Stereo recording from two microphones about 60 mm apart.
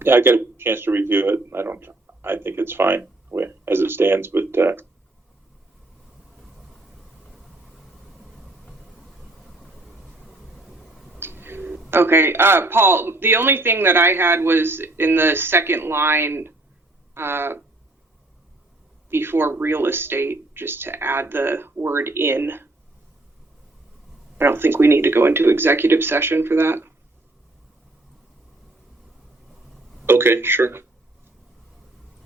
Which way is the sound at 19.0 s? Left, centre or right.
Right.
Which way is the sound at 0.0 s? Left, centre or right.
Right.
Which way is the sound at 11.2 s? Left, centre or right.
Right.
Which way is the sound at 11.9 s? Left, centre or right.
Right.